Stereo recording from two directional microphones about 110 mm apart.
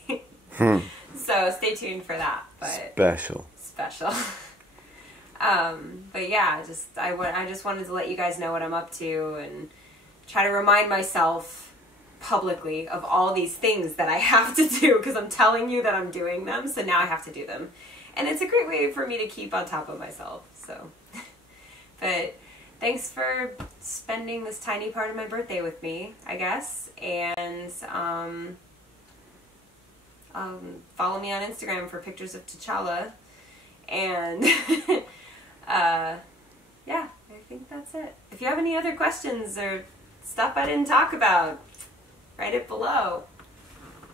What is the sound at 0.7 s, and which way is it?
Speech, centre (ahead or behind).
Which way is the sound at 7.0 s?
Centre (ahead or behind).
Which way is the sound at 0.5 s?
15° right (ahead or behind).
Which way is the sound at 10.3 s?
Centre (ahead or behind).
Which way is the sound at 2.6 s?
15° right (ahead or behind).